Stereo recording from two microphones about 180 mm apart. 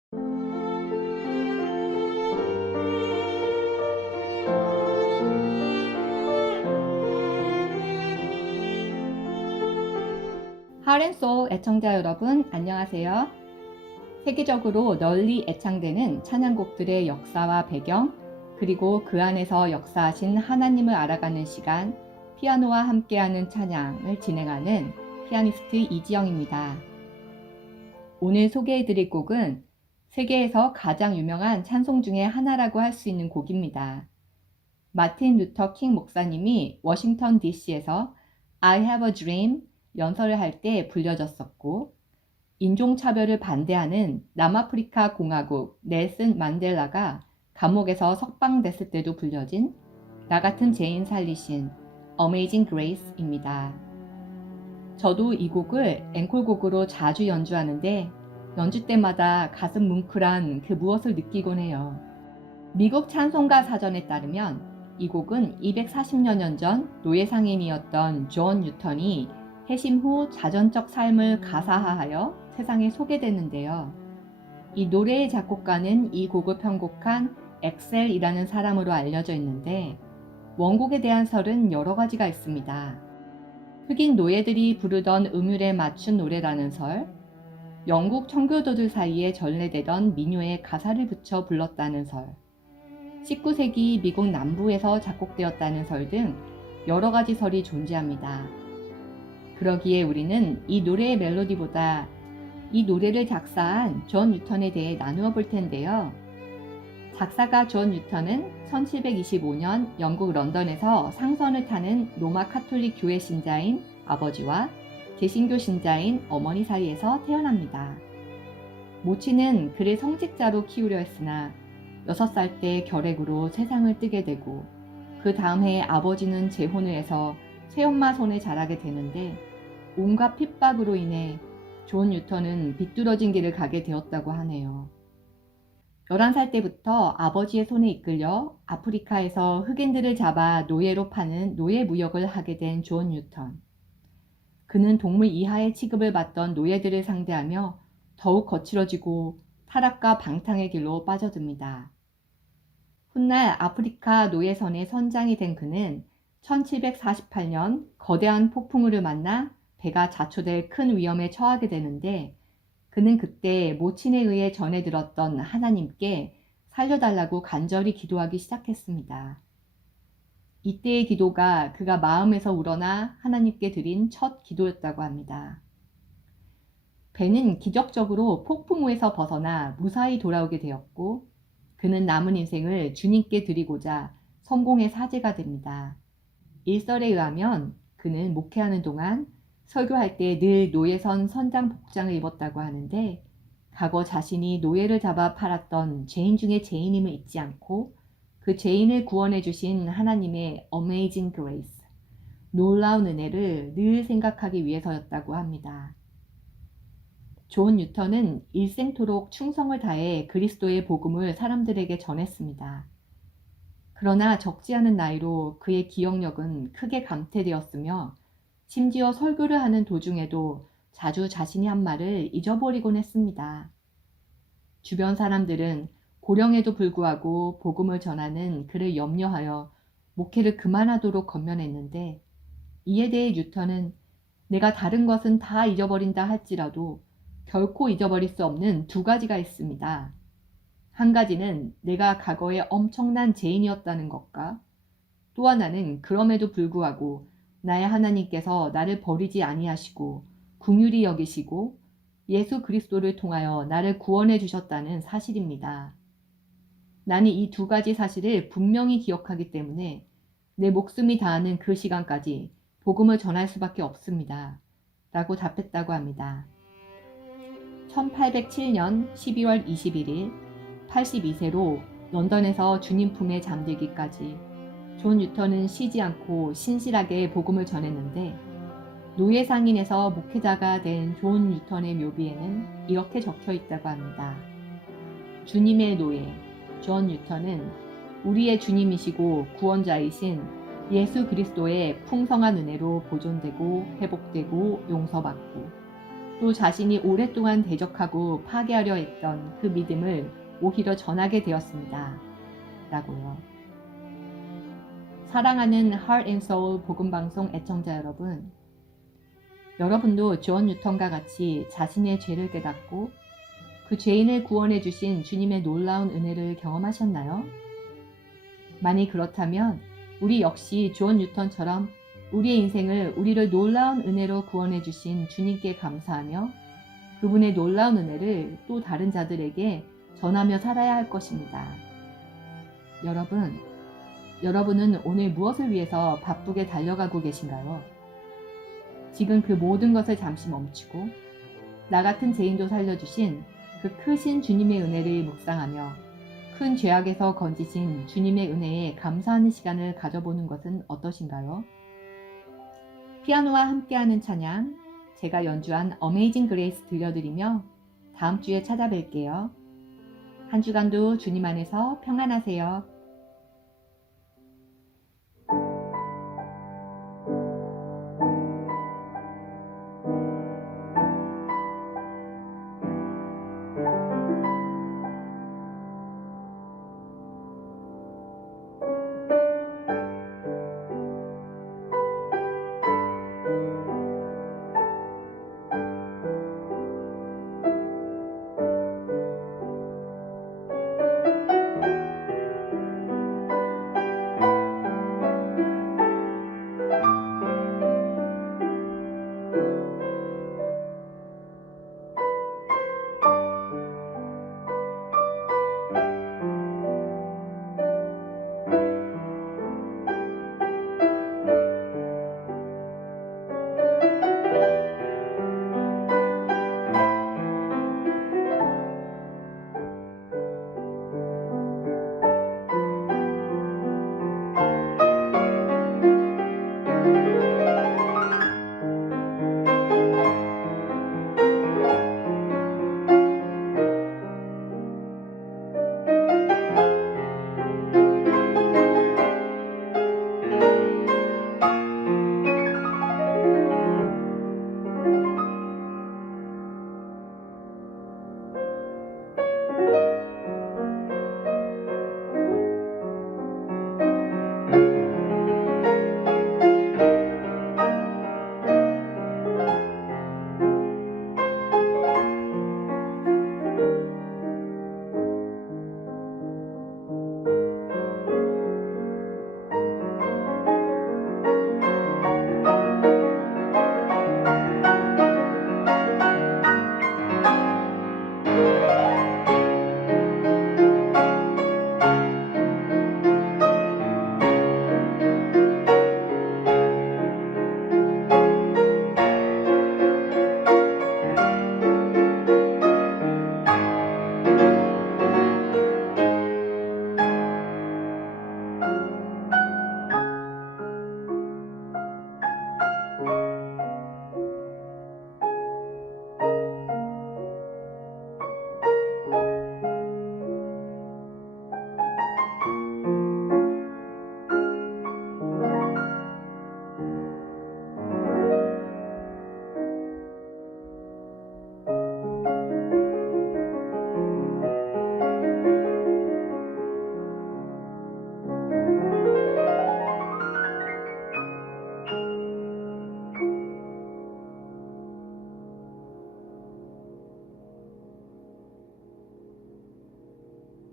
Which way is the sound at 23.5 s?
25° right (ahead or behind).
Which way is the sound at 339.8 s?
25° right (ahead or behind).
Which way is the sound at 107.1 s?
30° right (ahead or behind).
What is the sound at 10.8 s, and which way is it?
A woman's voice, 25° right (ahead or behind).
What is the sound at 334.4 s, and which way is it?
Speech, 30° right (ahead or behind).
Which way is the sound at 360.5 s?
25° right (ahead or behind).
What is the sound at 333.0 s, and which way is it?
Speech, 30° right (ahead or behind).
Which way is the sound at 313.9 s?
30° right (ahead or behind).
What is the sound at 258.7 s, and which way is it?
A woman's voice, 25° right (ahead or behind).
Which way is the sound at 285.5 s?
25° right (ahead or behind).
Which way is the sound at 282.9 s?
25° right (ahead or behind).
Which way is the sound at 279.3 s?
25° right (ahead or behind).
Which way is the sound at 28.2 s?
25° right (ahead or behind).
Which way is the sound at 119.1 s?
25° right (ahead or behind).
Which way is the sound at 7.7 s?
35° right (ahead or behind).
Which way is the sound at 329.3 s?
25° right (ahead or behind).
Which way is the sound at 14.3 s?
25° right (ahead or behind).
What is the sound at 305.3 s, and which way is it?
Speech, 25° right (ahead or behind).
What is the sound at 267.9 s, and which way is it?
A woman's voice, 25° right (ahead or behind).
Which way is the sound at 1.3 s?
35° right (ahead or behind).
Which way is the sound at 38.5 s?
25° right (ahead or behind).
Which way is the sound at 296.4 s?
25° right (ahead or behind).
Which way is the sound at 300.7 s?
25° right (ahead or behind).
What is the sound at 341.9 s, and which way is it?
Speech, 25° right (ahead or behind).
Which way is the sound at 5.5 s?
40° right (ahead or behind).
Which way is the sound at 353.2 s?
25° right (ahead or behind).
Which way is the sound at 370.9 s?
35° left (ahead or behind).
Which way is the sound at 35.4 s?
25° right (ahead or behind).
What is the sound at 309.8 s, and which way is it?
Speech, 25° right (ahead or behind).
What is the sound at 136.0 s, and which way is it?
Speech, 25° right (ahead or behind).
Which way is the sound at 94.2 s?
25° right (ahead or behind).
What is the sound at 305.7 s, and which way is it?
Speech, 25° right (ahead or behind).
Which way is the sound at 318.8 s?
25° right (ahead or behind).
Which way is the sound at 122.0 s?
25° right (ahead or behind).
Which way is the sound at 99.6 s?
25° right (ahead or behind).